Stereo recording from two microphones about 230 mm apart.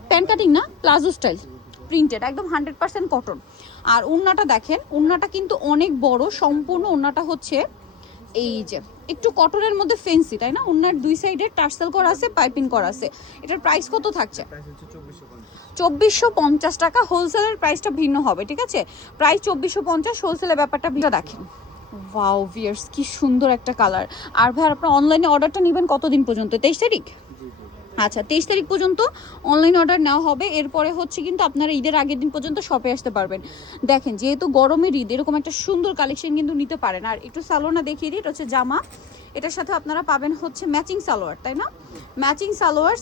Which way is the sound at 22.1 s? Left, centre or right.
Centre.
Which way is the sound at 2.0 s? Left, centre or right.
Centre.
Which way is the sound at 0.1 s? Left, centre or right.
Centre.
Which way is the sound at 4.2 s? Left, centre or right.
Left.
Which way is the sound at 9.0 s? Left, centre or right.
Left.